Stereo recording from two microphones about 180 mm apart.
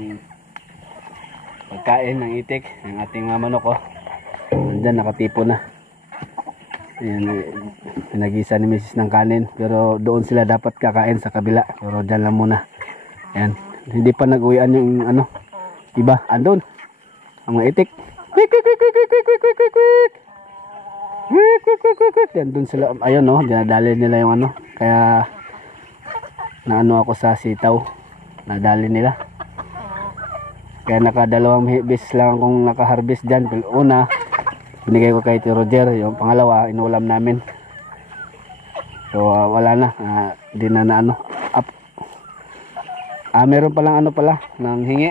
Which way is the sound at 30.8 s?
40° right (ahead or behind).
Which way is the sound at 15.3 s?
30° right (ahead or behind).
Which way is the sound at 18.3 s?
40° right (ahead or behind).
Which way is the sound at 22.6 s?
40° right (ahead or behind).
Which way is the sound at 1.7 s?
45° right (ahead or behind).